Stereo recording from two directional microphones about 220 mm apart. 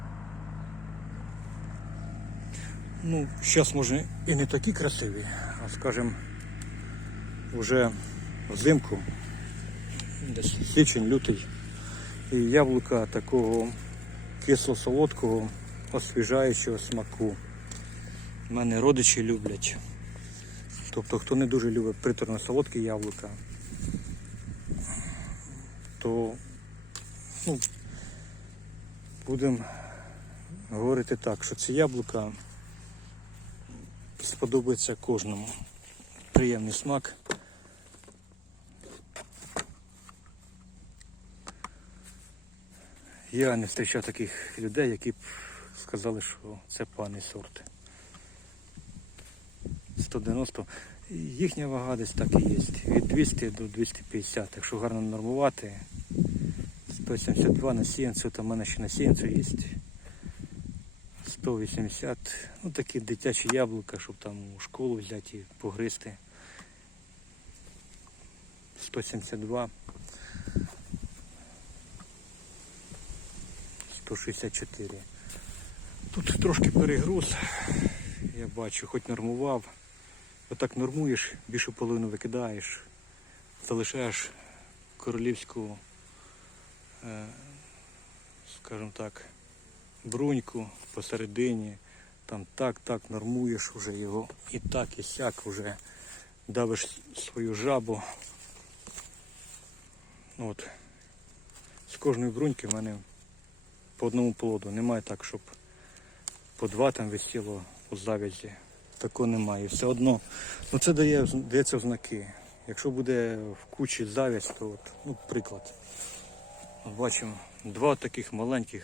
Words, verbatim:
Ну, зараз може і не такі красиві, а скажімо, вже взимку, десь січень, лютий, і яблука такого кисло-солодкого, освіжаючого смаку. У мене родичі люблять. Тобто, хто не дуже любить приторно-солодкі яблука, то ну, будемо говорити так, що ці яблука сподобається кожному. Приємний смак. Я не зустрічав таких людей, які б сказали, що це поганий сорт. сто дев'яносто. Їхня вага десь так і є. Від двісті до двохсот п'ятдесят. Якщо гарно нормувати, сто сімдесят два на сіянцю, то в мене ще на сіянцю є. сто вісімдесят. Ну такі дитячі яблука, щоб там у школу взяти і погризти. сто сімдесят два. сто шістдесят чотири. Тут трошки перегруз, я бачу, хоч нормував. Отак нормуєш, більшу половину викидаєш, залишаєш королівську, скажімо так, бруньку посередині, там так-так нормуєш вже його, і так, і сяк вже давиш свою жабу. От. З кожної бруньки в мене по одному плоду. Немає так, щоб по два там висіло у завязі. Такого немає. Все одно, ну це дає, дається в знаки. Якщо буде в кучі завязь, то от, ну, приклад. От бачимо, два таких маленьких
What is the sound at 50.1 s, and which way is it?
Speech, 5° right (ahead or behind).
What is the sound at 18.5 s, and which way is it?
Speech, 35° right (ahead or behind).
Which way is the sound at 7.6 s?
15° right (ahead or behind).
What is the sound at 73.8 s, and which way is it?
Speech, 10° right (ahead or behind).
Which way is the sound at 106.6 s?
10° right (ahead or behind).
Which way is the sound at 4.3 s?
15° right (ahead or behind).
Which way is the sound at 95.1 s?
15° right (ahead or behind).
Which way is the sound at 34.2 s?
15° right (ahead or behind).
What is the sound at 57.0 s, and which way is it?
Speech, 10° right (ahead or behind).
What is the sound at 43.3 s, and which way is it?
Speech, 10° right (ahead or behind).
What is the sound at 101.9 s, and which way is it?
Speech, 5° right (ahead or behind).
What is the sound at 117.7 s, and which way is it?
Speech, centre (ahead or behind).